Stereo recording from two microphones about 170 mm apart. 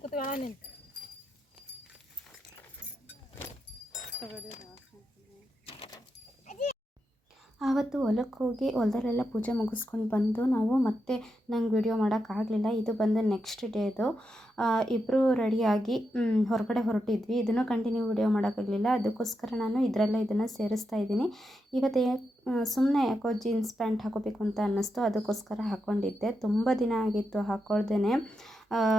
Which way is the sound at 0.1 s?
50° left (ahead or behind).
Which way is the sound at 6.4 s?
45° left (ahead or behind).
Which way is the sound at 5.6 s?
35° left (ahead or behind).